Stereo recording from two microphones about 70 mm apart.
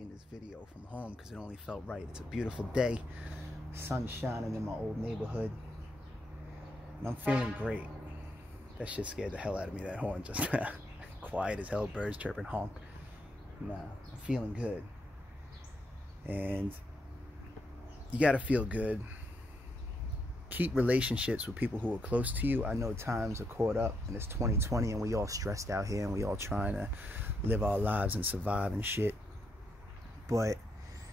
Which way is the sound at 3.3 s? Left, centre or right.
Right.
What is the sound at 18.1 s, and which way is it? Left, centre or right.
Speech, centre.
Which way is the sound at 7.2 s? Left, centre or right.
Right.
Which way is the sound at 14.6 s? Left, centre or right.
Centre.